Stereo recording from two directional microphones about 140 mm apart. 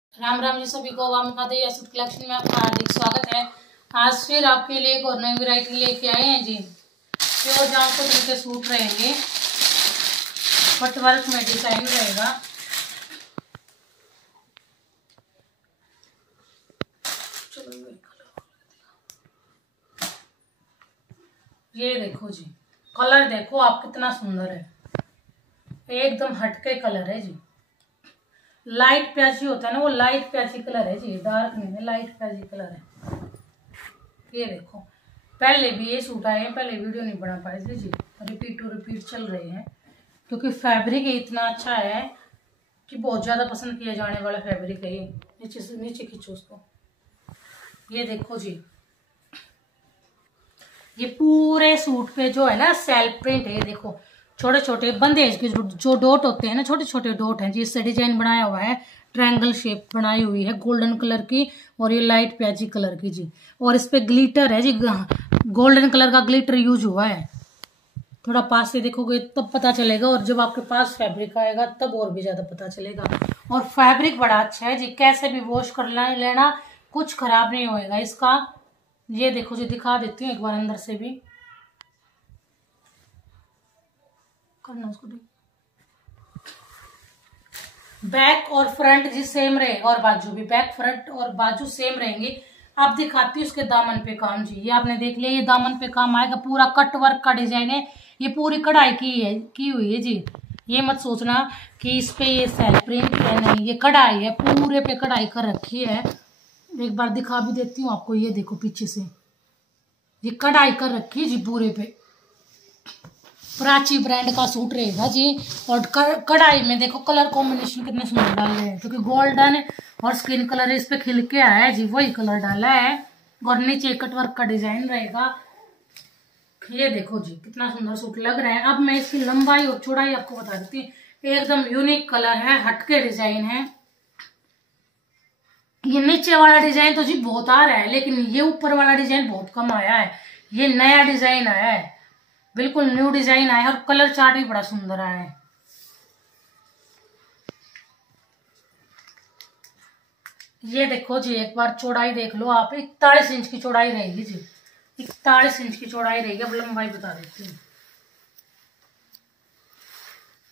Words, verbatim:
राम राम जी सभी को। वाम खाते या सूट कलेक्शन में आपका हार्दिक स्वागत है। आज फिर आपके लिए एक और नई वैरायटी लेके आए हैं जी। प्योर जाम को के सूट रहेंगे, कटवर्क में डिजाइन रहेगा। ये देखो जी, कलर देखो आप कितना सुंदर है, एकदम हटके कलर है जी। लाइट प्याजी होता है ना, वो लाइट प्याजी कलर है जी, डार्क नहीं है, लाइट प्याजी कलर है। ये देखो, पहले भी ये सूट आए हैं, पहले वीडियो नहीं बना पाए थे जी, रिपीट टू रिपीट चल रहे हैं क्योंकि फैब्रिक इतना अच्छा है कि बहुत ज़्यादा पसंद किया जाने वाला फैब्रिक है ये। नीचे से नीचे खींचो उसको। ये देखो जी, ये पूरे सूट पे जो है ना सेल्फ प्रिंट है। देखो छोटे छोटे बंदेज के जो डॉट होते हैं ना, छोटे छोटे डॉट हैं जी, इससे डिजाइन बनाया हुआ है। ट्रायंगल शेप बनाई हुई है गोल्डन कलर की और ये लाइट प्याजी कलर की जी। और इस पे ग्लिटर है जी, गोल्डन कलर का ग्लिटर यूज हुआ है। थोड़ा पास से देखोगे तब पता चलेगा, और जब आपके पास फैब्रिक आएगा तब और भी ज्यादा पता चलेगा। और फैब्रिक बड़ा अच्छा है जी, कैसे भी वॉश कर लेना, कुछ खराब नहीं होएगा इसका। ये देखो जी, दिखा देती हूँ एक बार अंदर से भी, करना उसको। बैक और फ्रंट जी सेम रहेगा, और बाजू भी, बैक फ्रंट और बाजू सेम रहेंगे। आप दिखाती हूँ उसके दामन पे काम जी। ये आपने देख लिया, ये दामन पे काम आएगा, पूरा कट वर्क का डिजाइन है। ये पूरी कढ़ाई की है की हुई है जी। ये मत सोचना कि इस पे ये सेल्फ प्रिंट है, नहीं, ये कढ़ाई है, पूरे पे कढ़ाई कर रखी है। एक बार दिखा भी देती हूँ आपको। ये देखो पीछे से ये कढ़ाई कर रखी है जी पूरे पे। प्राची ब्रांड का सूट रहेगा जी। और कढ़ाई में देखो कलर कॉम्बिनेशन कितने सुंदर डाल रहे हैं, क्योंकि गोल्डन और स्किन कलर इस पे खिल के आया है जी, वही कलर डाला है। और नीचे कटवर्क का डिजाइन रहेगा। ये देखो जी, कितना सुंदर सूट लग रहा है। अब मैं इसकी लंबाई और चौड़ाई आपको बता देती हूँ। एकदम यूनिक कलर है, हटके डिजाइन है। ये नीचे वाला डिजाइन तो जी बहुत आ रहा है, लेकिन ये ऊपर वाला डिजाइन बहुत कम आया है। ये नया डिजाइन आया है, बिल्कुल न्यू डिजाइन आया है, और कलर चार्ट भी बड़ा सुंदर आया है। ये देखो जी, एक बार चौड़ाई देख लो आप। इकतालीस इंच की चौड़ाई रहेगी जी, इकतालीस इंच की चौड़ाई रहेगी। अब लंबाई बता देती हूँ।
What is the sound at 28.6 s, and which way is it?
A woman's voice, 10° left (ahead or behind).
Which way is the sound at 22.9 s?
15° left (ahead or behind).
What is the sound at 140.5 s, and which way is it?
Speech, 55° left (ahead or behind).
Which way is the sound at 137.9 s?
80° left.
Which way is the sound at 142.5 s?
45° left (ahead or behind).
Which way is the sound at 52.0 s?
30° left (ahead or behind).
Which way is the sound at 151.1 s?
25° left (ahead or behind).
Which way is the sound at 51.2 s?
45° left (ahead or behind).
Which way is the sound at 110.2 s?
15° left (ahead or behind).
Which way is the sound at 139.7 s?
45° left (ahead or behind).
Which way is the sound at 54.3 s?
20° left (ahead or behind).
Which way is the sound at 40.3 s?
25° left (ahead or behind).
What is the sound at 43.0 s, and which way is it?
A woman's voice, 15° left (ahead or behind).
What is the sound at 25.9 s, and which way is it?
A woman's voice, 15° left (ahead or behind).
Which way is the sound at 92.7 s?
40° left (ahead or behind).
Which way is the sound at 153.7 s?
5° left (ahead or behind).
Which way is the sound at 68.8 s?
25° left (ahead or behind).